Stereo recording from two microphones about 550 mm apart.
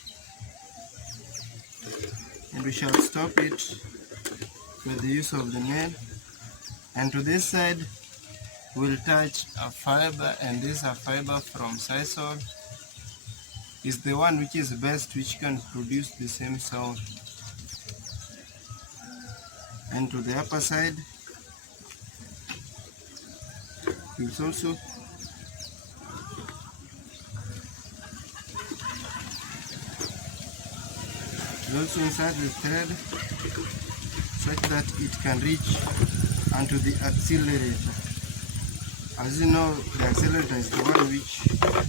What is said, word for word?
and we shall stop it with the use of the nail. And to this side we'll attach a fiber, and this is a fiber from sisal. Is the one which is best, which can produce the same sound. And to the upper side it's also also insert the thread such that it can reach onto the accelerator. As you know, the accelerator is the one which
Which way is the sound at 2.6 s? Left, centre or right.
Right.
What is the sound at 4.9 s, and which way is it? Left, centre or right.
Speech, right.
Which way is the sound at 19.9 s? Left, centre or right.
Right.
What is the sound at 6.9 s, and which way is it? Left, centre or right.
Speech, right.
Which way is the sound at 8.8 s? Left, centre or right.
Right.